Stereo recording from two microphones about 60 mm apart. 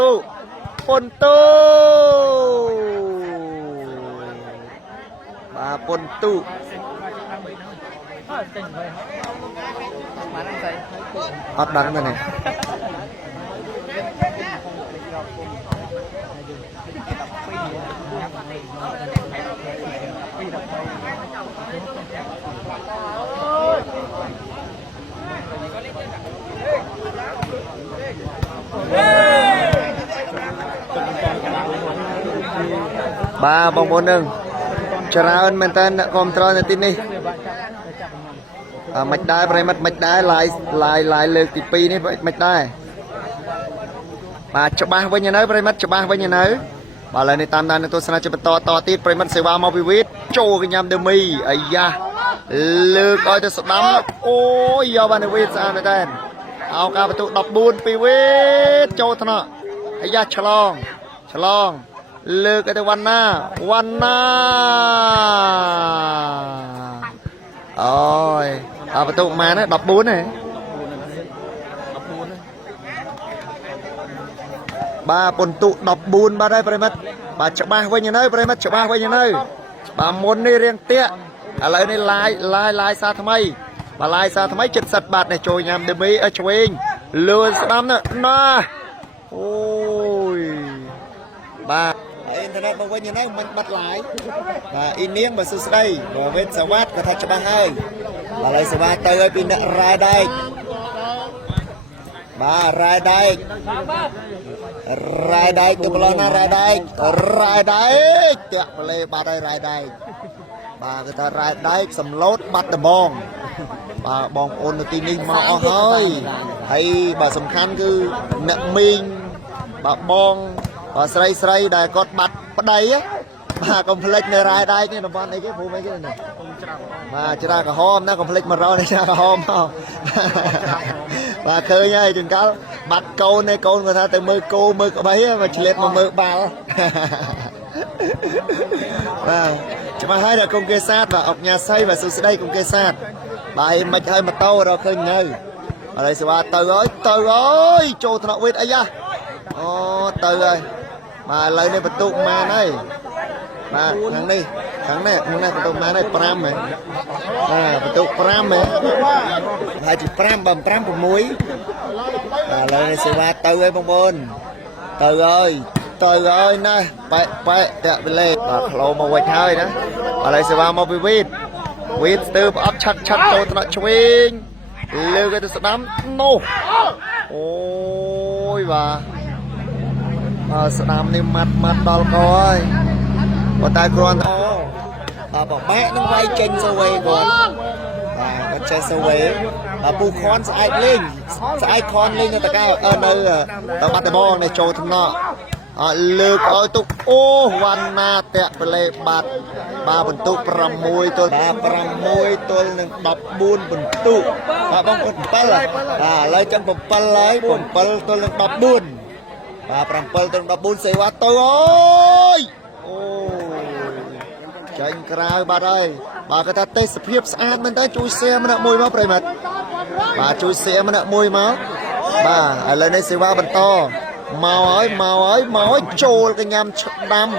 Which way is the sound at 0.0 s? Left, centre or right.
Right.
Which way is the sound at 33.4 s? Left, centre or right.
Right.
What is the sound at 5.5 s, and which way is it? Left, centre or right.
A man's voice, right.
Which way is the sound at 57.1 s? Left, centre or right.
Centre.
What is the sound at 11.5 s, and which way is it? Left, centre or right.
Speech, right.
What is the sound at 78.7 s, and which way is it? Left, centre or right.
A man's voice, right.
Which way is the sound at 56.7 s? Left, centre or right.
Centre.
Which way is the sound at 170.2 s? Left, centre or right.
Centre.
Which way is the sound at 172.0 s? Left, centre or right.
Right.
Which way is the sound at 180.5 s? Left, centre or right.
Right.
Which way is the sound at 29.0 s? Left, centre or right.
Centre.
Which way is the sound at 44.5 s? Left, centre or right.
Right.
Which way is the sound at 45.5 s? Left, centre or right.
Right.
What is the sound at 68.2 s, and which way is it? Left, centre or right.
Speech, centre.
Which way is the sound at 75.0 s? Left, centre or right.
Right.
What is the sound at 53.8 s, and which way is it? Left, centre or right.
Speech, centre.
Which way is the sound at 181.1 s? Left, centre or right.
Right.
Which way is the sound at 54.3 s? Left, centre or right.
Right.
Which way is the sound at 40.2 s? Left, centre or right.
Right.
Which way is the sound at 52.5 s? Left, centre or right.
Right.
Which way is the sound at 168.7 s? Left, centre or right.
Right.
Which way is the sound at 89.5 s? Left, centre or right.
Right.